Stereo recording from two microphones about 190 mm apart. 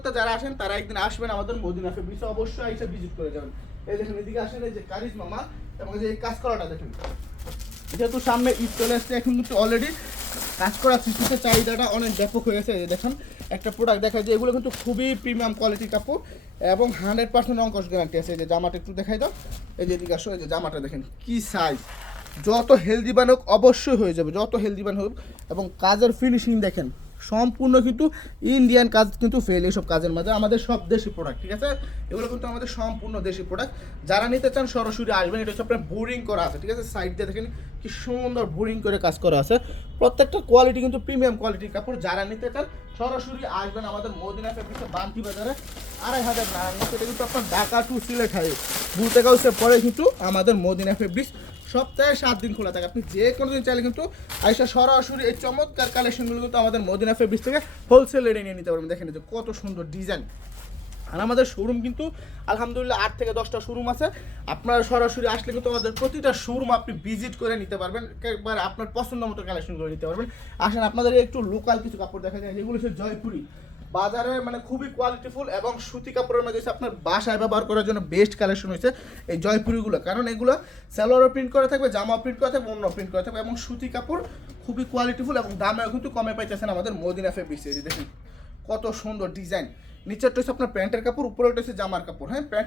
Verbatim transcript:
যারা আসেন তারা একদিন আসবেন আমাদের মদিনা ফেব্রিক্সে, অবশ্যই এসে ভিজিট করে যাবেন। এই দেখেন এদিকে আসেন, এই যে কারিজমা মাল এবং যে কাজ করাটা দেখেন, যেহেতু সামনে ঈদ চলে আসছে এখন কিন্তু অলরেডি কাজ করা সিস্টেমের চাহিদাটা অনেক ব্যাপক হয়ে গেছে। দেখেন একটা প্রোডাক্ট দেখা যায়, এগুলো কিন্তু খুবই প্রিমিয়াম কোয়ালিটির কাপড় এবং হান্ড্রেড পার্সেন্ট অঙ্কশ গ্যারান্টি আছে। এই যে জামাটা একটু দেখাই দাও, এই যে এদিকে আসো, এই যে জামাটা দেখেন কি সাইজ, যত হেলদি বান হোক অবশ্যই হয়ে যাবে, যত হেলদি বান হোক। এবং কাজের ফিনিশিং দেখেন সম্পূর্ণ কিন্তু ইন্ডিয়ান কাজ কিন্তু ফেল এইসব কাজের মাঝে, আমাদের সব দেশি প্রোডাক্ট, ঠিক আছে? এগুলো কিন্তু আমাদের সম্পূর্ণ দেশি প্রোডাক্ট। যারা নিতে চান সরাসরি আসবেন। এটা হচ্ছে আপনার বোরিং করা আছে, ঠিক আছে? সাইড দিয়ে দেখেন কি সুন্দর বোরিং করে কাজ করা আছে, প্রত্যেকটা কোয়ালিটি কিন্তু প্রিমিয়াম কোয়ালিটির কাপড়। যারা নিতে চান সরাসরি আসবেন আমাদের মদিনা ফেব্রিক্সে, বান্টি বাজারে আড়াই হাজার নারায়ণ। এটা কিন্তু আপনার ঢাকা টু সিলেট হাইওয়ে ভুলতে গাউসে পরে কিন্তু আমাদের মদিনা ফেব্রিক্স সপ্তাহে সাত দিন খোলা থাকে। আপনি যে কোনো দিন চাইলে কিন্তু আইসা সরাসরি এই চমৎকার কালেকশনগুলো কিন্তু আমাদের মদিনা ফেব্রিক্স থেকে হোলসেল রেটে নিয়ে নিতে পারবেন। দেখেন যে কত সুন্দর ডিজাইন। আর আমাদের শোরুম কিন্তু আলহামদুলিল্লাহ আট থেকে দশটা শোরুম আছে। আপনারা সরাসরি আসলে কিন্তু আমাদের প্রতিটা শোরুম আপনি ভিজিট করে নিতে পারবেন, একবার আপনার পছন্দ মতো কালেকশন করে নিতে পারবেন। আসেন আপনাদের একটু লোকাল কিছু কাপড় দেখা যায়, যেগুলো হচ্ছে জয়পুরি বাজারে মানে খুবই কোয়ালিটিফুল এবং সুতি কাপড়ের মধ্যে আপনার বাসায় ব্যবহার করার জন্য বেস্ট কালেকশন হয়েছে এই জয়পুরিগুলো। কারণ এগুলো সালোয়ারও প্রিন্ট করা থাকবে, জামা প্রিন্ট করা থাকবে, অন্য প্রিন্ট করা থাকবে এবং সুতি কাপড় খুবই কোয়ালিটিফুল এবং দামেও কিন্তু কমে পাইতেছেন আমাদের মদিনা ফেব্রিক্সে। দেখুন কত সুন্দর ডিজাইন। নিচেরটা হচ্ছে আপনার প্যান্টের কাপড়, উপরেরটা হচ্ছে জামার কাপড়। হ্যাঁ, প্যান্ট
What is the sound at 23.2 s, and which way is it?
A man's voice, 10° left (ahead or behind).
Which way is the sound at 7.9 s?
Centre (ahead or behind).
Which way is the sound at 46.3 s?
Centre (ahead or behind).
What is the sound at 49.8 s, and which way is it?
Speech, 30° left (ahead or behind).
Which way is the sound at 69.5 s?
5° left (ahead or behind).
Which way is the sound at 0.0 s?
Centre (ahead or behind).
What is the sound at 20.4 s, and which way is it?
Speech, 15° left (ahead or behind).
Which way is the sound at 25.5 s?
20° right (ahead or behind).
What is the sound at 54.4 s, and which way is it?
Speech, 70° left (ahead or behind).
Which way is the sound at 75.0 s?
5° left (ahead or behind).